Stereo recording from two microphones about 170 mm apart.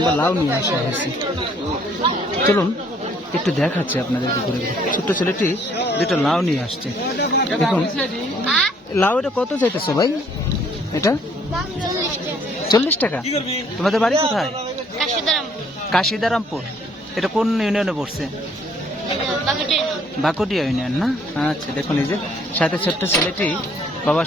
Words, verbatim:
আমরা লাউ নিয়ে আসা হয়েছে। চলুন একটু দেখাচ্ছি আপনাদেরকে ঘুরে ঘুরে। ছোট্ট ছেলেটি দুটো লাউ নিয়ে আসছে। দেখুন লাউ, এটা কত চাইতেছো ভাই? এটা চল্লিশ টাকা। তোমাদের বাড়ি কোথায়? কাশিদারামপুর। এটা কোন ইউনিয়নে পড়ছে? বাকুটিয়া ইউনিয়ন না? আচ্ছা, দেখুন এই যে সাথে ছোট্ট ছেলেটি বাবা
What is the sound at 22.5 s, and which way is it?
Speech, 10° left (ahead or behind).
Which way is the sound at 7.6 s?
5° left (ahead or behind).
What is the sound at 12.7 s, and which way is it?
Speech, 15° left (ahead or behind).